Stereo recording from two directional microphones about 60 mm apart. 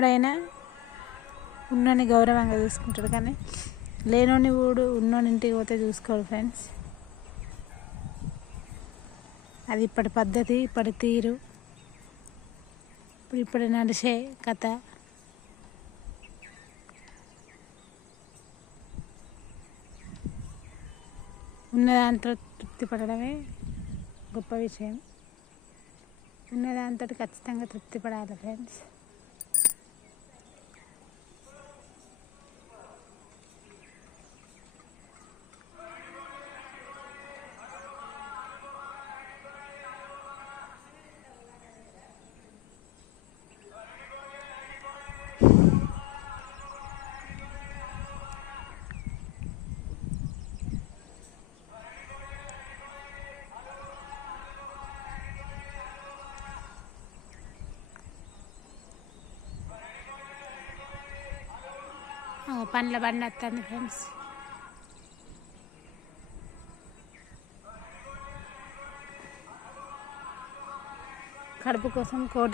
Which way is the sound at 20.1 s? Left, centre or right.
Centre.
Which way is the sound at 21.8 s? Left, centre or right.
Left.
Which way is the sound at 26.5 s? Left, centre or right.
Centre.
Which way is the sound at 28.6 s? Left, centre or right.
Left.